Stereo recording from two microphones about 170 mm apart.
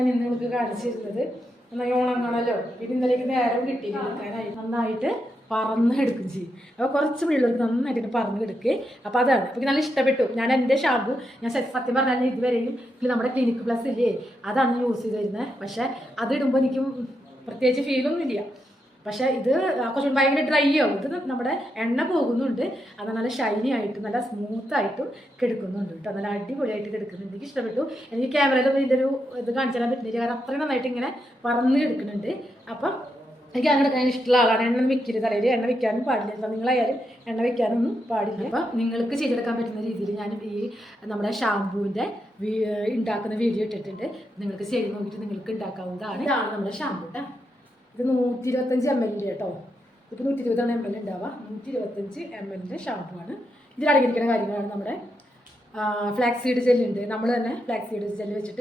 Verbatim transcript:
ഇന്ന് നിങ്ങൾക്ക് കാണിച്ചിരുന്നത് നല്ലോണം കാണല്ലോ. പിന്നെ ഇന്നലേക്ക് നേരം കിട്ടി എടുക്കാനായി നന്നായിട്ട് പറന്ന് എടുക്കും ചെയ്യും. അപ്പോൾ കുറച്ച് പിള്ളേർക്ക് നന്നായിട്ട് പറന്ന് എടുക്കുക. അപ്പോൾ അതാണ് അപ്പോൾ നല്ല ഇഷ്ടപ്പെട്ടു. ഞാൻ എൻ്റെ ഷാമ്പു ഞാൻ സത്യം പറഞ്ഞാൽ ഇതുവരെയും നമ്മുടെ ക്ലിനിക് പ്ലസ് ഇല്ലേ അതാണ് യൂസ് ചെയ്ത് വരുന്നത്. പക്ഷേ അതിടുമ്പോൾ എനിക്കും പ്രത്യേകിച്ച് ഫീലൊന്നും ഇല്ല. പക്ഷേ ഇത് കുറച്ചും ഭയങ്കര ഡ്രൈ ആവും. ഇത് നമ്മുടെ എണ്ണ പോകുന്നുണ്ട്. അത് നല്ല ഷൈനി ആയിട്ടും നല്ല സ്മൂത്തായിട്ടും കിടക്കുന്നുണ്ട് കേട്ടോ. നല്ല അടിപൊളിയായിട്ട് കിടക്കുന്നുണ്ട്. എനിക്ക് ഇഷ്ടപ്പെട്ടു. എനിക്ക് ക്യാമറയിലൊന്നും ഇതിൻ്റെ ഒരു ഇത് കാണിച്ചു തരാൻ പറ്റുന്നില്ല. കാരണം അത്രയും നന്നായിട്ട് ഇങ്ങനെ പറന്ന് കിടക്കുന്നുണ്ട്. അപ്പം എനിക്ക് അങ്ങനെ എടുക്കാൻ ഇഷ്ടമുള്ള ആളാണ്. എണ്ണ വിൽക്കരുത് തലയിൽ എണ്ണ വിൽക്കാനും പാടില്ല. നിങ്ങളായാലും എണ്ണ വിൽക്കാനൊന്നും പാടില്ല. അപ്പം നിങ്ങൾക്ക് ചെയ്തെടുക്കാൻ പറ്റുന്ന രീതിയിൽ ഞാൻ ഈ നമ്മുടെ ഷാമ്പൂവിൻ്റെ ഉണ്ടാക്കുന്ന വീഡിയോ ഇട്ടിട്ടുണ്ട്. നിങ്ങൾക്ക് ചെയ്ത് നോക്കിയിട്ട് നിങ്ങൾക്ക് ഉണ്ടാക്കാവുന്നതാണ്. ഇതാണ് നമ്മുടെ ഷാമ്പൂ കേട്ടോ. ഇത് നൂറ്റി ഇരുപത്തഞ്ച് എം എല്ലിൻ്റെ കേട്ടോ. ഇപ്പോൾ നൂറ്റി ഇരുപതാണ് എം എൽ ഉണ്ടാവുക. നൂറ്റി ഇരുപത്തഞ്ച് എം എല്ലിൻ്റെ ഷാമ്പൂ ആണ്. ഇതിലടങ്ങിയിരിക്കുന്ന കാര്യങ്ങളാണ് നമ്മുടെ ഫ്ലാക്സ് സീഡ് ജെല്ലുണ്ട്. നമ്മൾ തന്നെ ഫ്ലാക്സ് സീഡ് ജെല്ല് വെച്ചിട്ട്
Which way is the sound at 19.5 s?
Centre (ahead or behind).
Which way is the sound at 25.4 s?
5° right (ahead or behind).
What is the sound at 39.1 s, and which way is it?
A woman's voice, centre (ahead or behind).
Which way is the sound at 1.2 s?
Centre (ahead or behind).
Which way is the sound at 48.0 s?
15° left (ahead or behind).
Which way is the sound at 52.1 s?
5° left (ahead or behind).